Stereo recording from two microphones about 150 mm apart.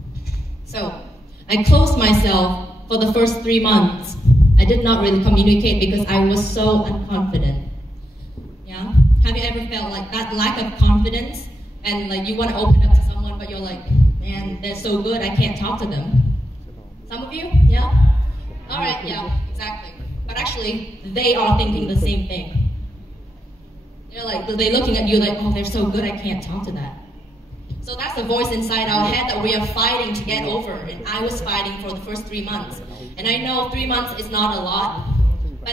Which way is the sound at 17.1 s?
90° left.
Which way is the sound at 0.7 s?
90° left.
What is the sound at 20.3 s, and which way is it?
A woman's voice, 90° left.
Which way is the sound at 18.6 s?
90° left.